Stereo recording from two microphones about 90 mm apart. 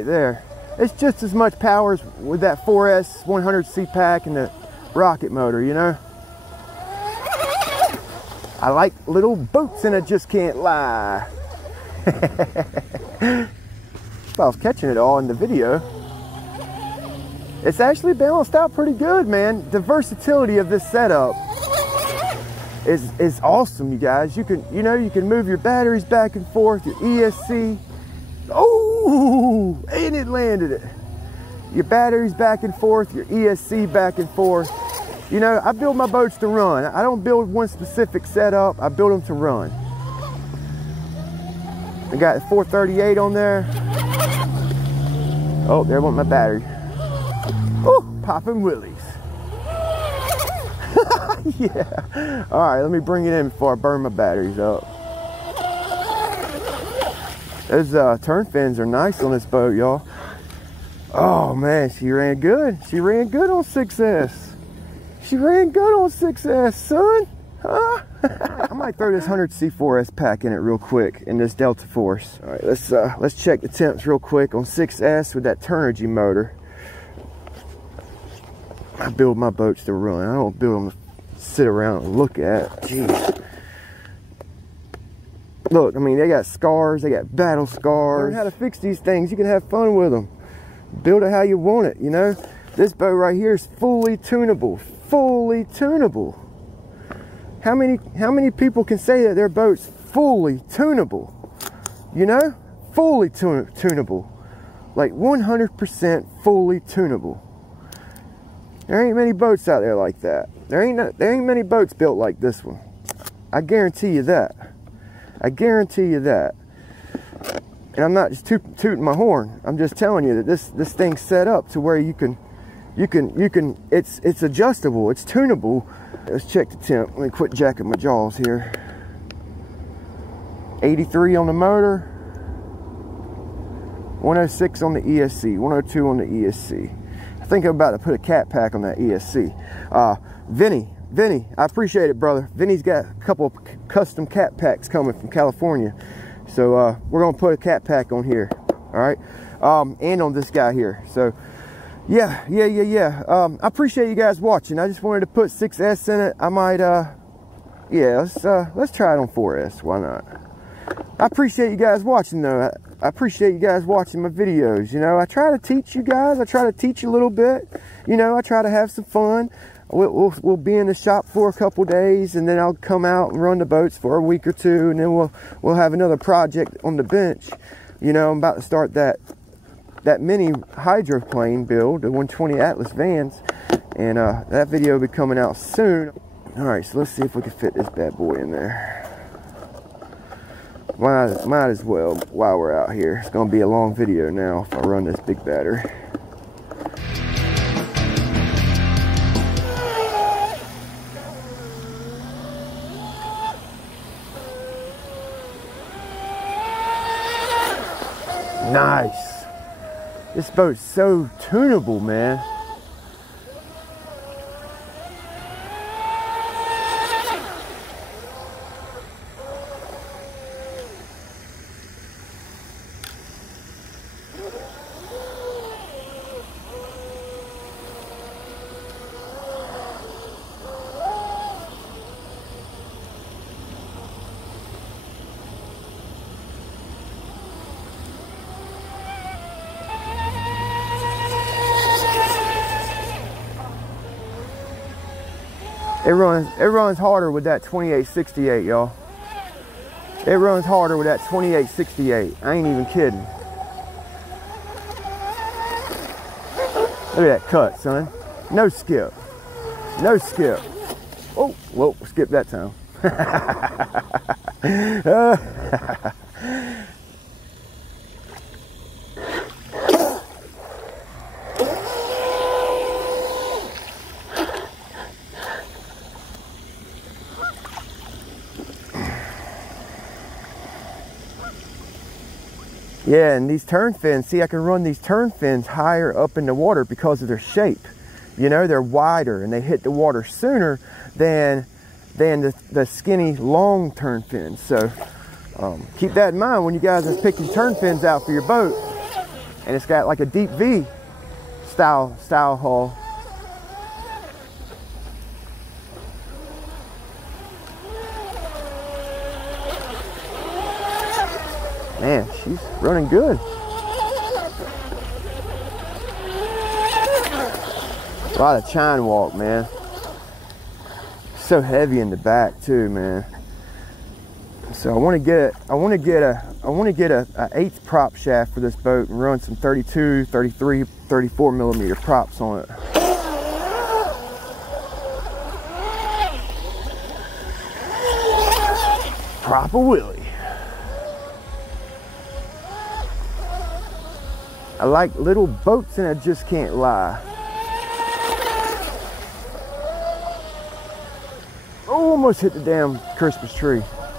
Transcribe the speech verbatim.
There. It's just as much power as with that four S one hundred C pack and the rocket motor, you know. I like little boats and I just can't lie. If I was catching it all in the video. It's actually balanced out pretty good, man. The versatility of this setup is is awesome, you guys. You can, you know, you can move your batteries back and forth, your E S C. Oh, and it landed it. Your batteries back and forth, your E S C back and forth. You know, I build my boats to run. I don't build one specific setup. I build them to run. I got the four thirty-eight on there. Oh, there went my battery. Oh, popping willies. Yeah. All right, let me bring it in before I burn my batteries up. Those uh, turn fins are nice on this boat, y'all. Oh man, she ran good. She ran good on six S. She ran good on six S, son. Huh? I might throw this one hundred C four S pack in it real quick in this Delta Force. All right, let's uh, let's check the temps real quick on six S with that Turnigy motor. I build my boats to run. I don't build them to sit around and look at. Jeez. Look, I mean, they got scars. They got battle scars. Learn how to fix these things. You can have fun with them. Build it how you want it, you know. This boat right here is fully tunable. Fully tunable. How many, how many people can say that their boat's fully tunable? You know? Fully tun tunable. Like one hundred percent fully tunable. There ain't many boats out there like that. There ain't, no, there ain't many boats built like this one. I guarantee you that. I guarantee you that. And I'm not just toot, tooting my horn. I'm just telling you that this this thing's set up to where you can, you can, you can. It's it's adjustable. It's tunable. Let's check the temp. Let me quit jacking my jaws here. eighty-three on the motor. one oh six on the E S C. one oh two on the E S C. I think I'm about to put a cat pack on that E S C. Uh, Vinny, Vinny, I appreciate it, brother. Vinny's got a couple of custom cat packs coming from California. So uh, we're gonna put a cat pack on here, all right? Um, and on this guy here. So yeah, yeah, yeah, yeah. Um, I appreciate you guys watching. I just wanted to put six S in it. I might, uh, yeah, let's, uh, let's try it on four S, why not? I appreciate you guys watching though. I, I appreciate you guys watching my videos. You know, I try to teach you guys. I try to teach you a little bit. You know, I try to have some fun. We'll, we'll, we'll be in the shop for a couple days, and then I'll come out and run the boats for a week or two, and then we'll we'll have another project on the bench. You know, I'm about to start that that mini hydroplane build, the one twenty Atlas Vans, and uh, that video will be coming out soon. All right, so let's see if we can fit this bad boy in there. Might, might as well, while we're out here. It's going to be a long video now if I run this big battery. Nice. This boat's so tunable, man. It runs, it runs harder with that twenty-eight sixty-eight, y'all. It runs harder with that twenty-eight sixty-eight. I ain't even kidding. Look at that cut, son. No skip. No skip. Oh, well, skip that time. Yeah, and these turn fins, see, I can run these turn fins higher up in the water because of their shape. You know, they're wider and they hit the water sooner than, than the, the skinny long turn fins. So um, keep that in mind when you guys are picking turn fins out for your boat. And it's got like a deep V style, style hull. Man, she's running good. A lot of chine walk, man. So heavy in the back too, man. So I want to get I want to get a I want to get a, a eighth prop shaft for this boat and run some thirty-two, thirty-three, thirty-four millimeter props on it. Proper Willie. I like little boats and I just can't lie. Oh, almost hit the damn Christmas tree.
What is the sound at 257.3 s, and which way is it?
Speech, 35° left (ahead or behind).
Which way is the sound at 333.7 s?
25° left (ahead or behind).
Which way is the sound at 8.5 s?
40° left (ahead or behind).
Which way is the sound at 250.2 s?
20° left (ahead or behind).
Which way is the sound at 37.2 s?
35° left (ahead or behind).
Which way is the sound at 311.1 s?
25° left (ahead or behind).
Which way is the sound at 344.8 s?
30° left (ahead or behind).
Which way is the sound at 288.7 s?
15° left (ahead or behind).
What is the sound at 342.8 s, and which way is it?
Boat, 45° left (ahead or behind).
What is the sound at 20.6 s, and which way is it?
Speech, 20° left (ahead or behind).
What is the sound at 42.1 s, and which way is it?
Speech, 25° left (ahead or behind).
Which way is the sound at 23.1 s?
25° left (ahead or behind).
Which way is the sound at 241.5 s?
50° right (ahead or behind).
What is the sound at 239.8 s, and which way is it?
Music, 5° right (ahead or behind).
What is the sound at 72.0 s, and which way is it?
Speech, 10° left (ahead or behind).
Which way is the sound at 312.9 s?
40° left (ahead or behind).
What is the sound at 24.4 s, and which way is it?
Speech, 45° left (ahead or behind).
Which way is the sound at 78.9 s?
20° left (ahead or behind).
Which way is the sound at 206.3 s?
5° left (ahead or behind).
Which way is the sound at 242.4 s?
15° right (ahead or behind).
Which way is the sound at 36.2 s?
15° left (ahead or behind).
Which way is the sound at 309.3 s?
5° right (ahead or behind).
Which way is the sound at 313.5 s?
65° left (ahead or behind).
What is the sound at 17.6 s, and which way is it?
Speech, 30° left (ahead or behind).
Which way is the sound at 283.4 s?
25° left (ahead or behind).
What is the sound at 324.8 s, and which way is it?
Speech, 20° left (ahead or behind).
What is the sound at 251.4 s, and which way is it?
Speech, 30° left (ahead or behind).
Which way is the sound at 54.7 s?
90° left.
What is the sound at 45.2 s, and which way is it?
Vehicle, 80° left.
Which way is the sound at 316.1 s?
5° right (ahead or behind).